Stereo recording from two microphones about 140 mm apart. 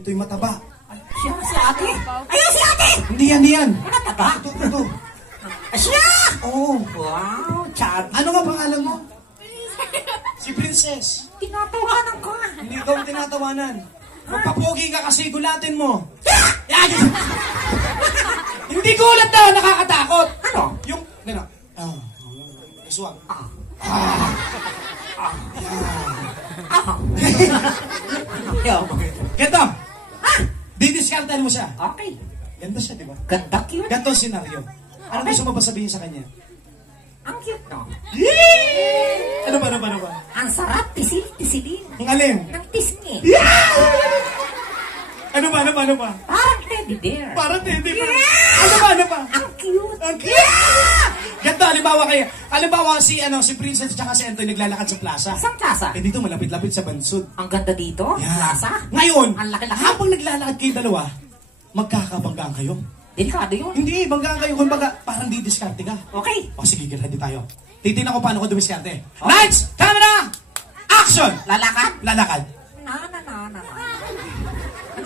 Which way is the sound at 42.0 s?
15° left (ahead or behind).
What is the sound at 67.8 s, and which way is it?
Speech, 15° left (ahead or behind).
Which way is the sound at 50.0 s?
15° left (ahead or behind).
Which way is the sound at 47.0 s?
15° left (ahead or behind).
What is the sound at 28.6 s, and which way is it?
Music, 15° left (ahead or behind).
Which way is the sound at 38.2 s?
10° left (ahead or behind).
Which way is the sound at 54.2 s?
15° left (ahead or behind).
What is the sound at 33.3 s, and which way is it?
Speech, 15° left (ahead or behind).